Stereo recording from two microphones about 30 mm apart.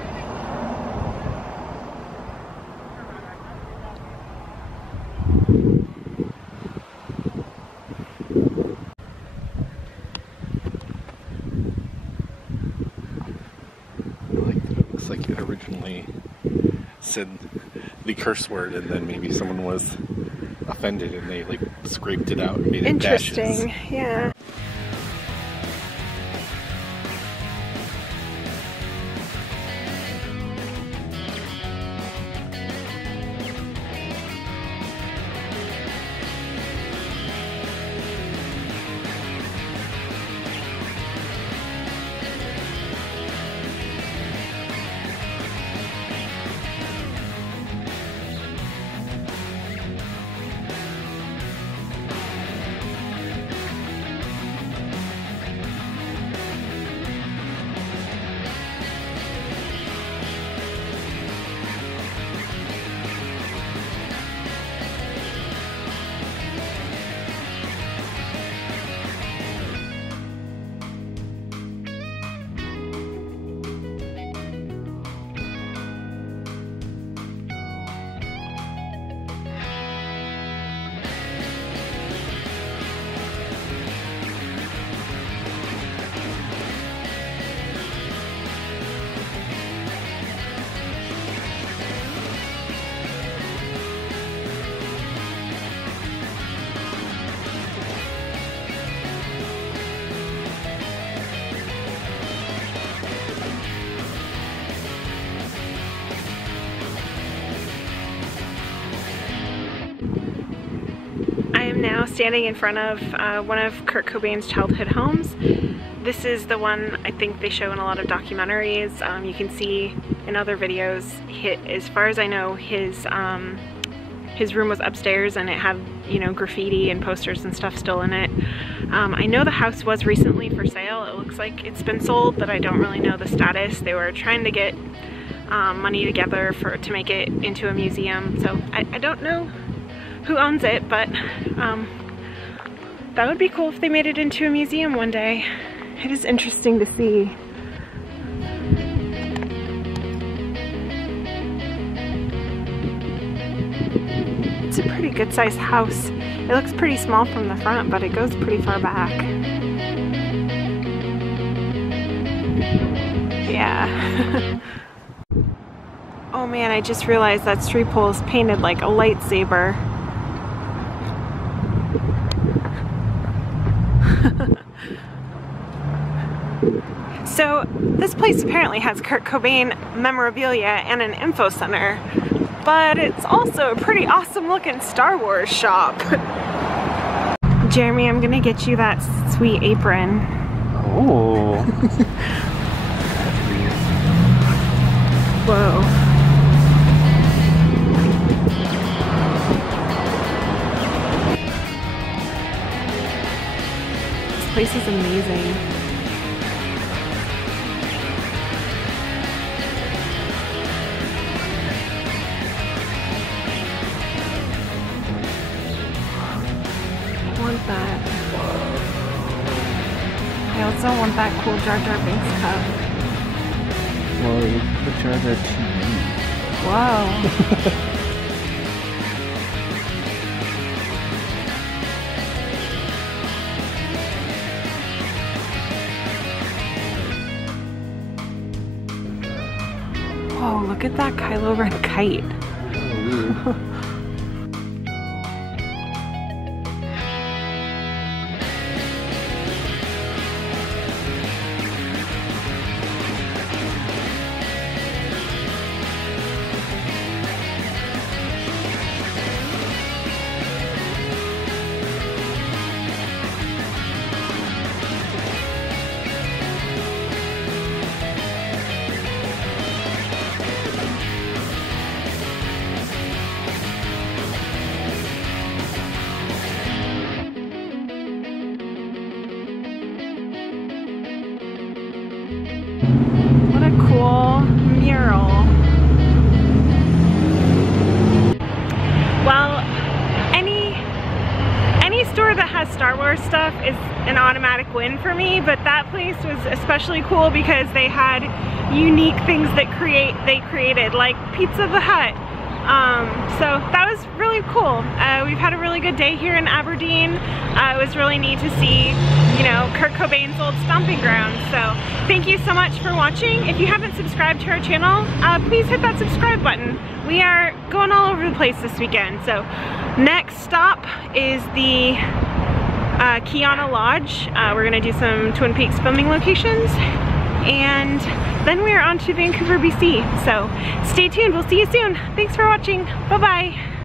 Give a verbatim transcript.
Like it originally said the curse word, and then maybe someone was offended and they like scraped it out and made it dashes. Interesting, yeah. Now standing in front of uh, one of Kurt Cobain's childhood homes. This is the one I think they show in a lot of documentaries. Um, you can see in other videos, his, as far as I know, his um, his room was upstairs and it had, you know, graffiti and posters and stuff still in it. Um, I know the house was recently for sale. It looks like it's been sold, but I don't really know the status. They were trying to get um, money together for to make it into a museum, so I, I don't know who owns it, but um, that would be cool if they made it into a museum one day. It is interesting to see. It's a pretty good sized house. It looks pretty small from the front, but it goes pretty far back. Yeah. Oh man, I just realized that street pole is painted like a lightsaber. So this place apparently has Kurt Cobain memorabilia and an info center, but it's also a pretty awesome looking Star Wars shop. Jeremy, I'm gonna get you that sweet apron. Oh. Whoa. This place is amazing. I want that. I also want that cool Jar Jar Binks cup. Well, you put Jar Jar T V. Wow. Whoa, look at that Kylo Ren kite. Oh, what a cool mural. Well, any any store that has Star Wars stuff is an automatic win for me, but that place was especially cool because they had unique things that create they created, like Pizza the Hut. Um, so that was really cool. Uh, we've had a really good day here in Aberdeen. Uh, it was really neat to see, you know, Kurt Cobain's old stomping ground. So thank you so much for watching. If you haven't subscribed to our channel, uh, please hit that subscribe button. We are going all over the place this weekend. So next stop is the uh, Kiana Lodge. Uh, we're gonna do some Twin Peaks filming locations, and then we are on to Vancouver, B C. So stay tuned, we'll see you soon. Thanks for watching, bye-bye.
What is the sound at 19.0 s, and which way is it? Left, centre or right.
A man's voice, left.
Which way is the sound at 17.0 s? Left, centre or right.
Left.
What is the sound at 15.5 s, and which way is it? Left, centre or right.
Speech, left.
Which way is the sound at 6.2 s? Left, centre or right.
Centre.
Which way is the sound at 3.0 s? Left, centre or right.
Centre.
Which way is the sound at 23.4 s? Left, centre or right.
Left.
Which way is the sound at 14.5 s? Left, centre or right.
Left.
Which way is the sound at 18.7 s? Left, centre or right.
Left.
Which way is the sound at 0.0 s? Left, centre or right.
Right.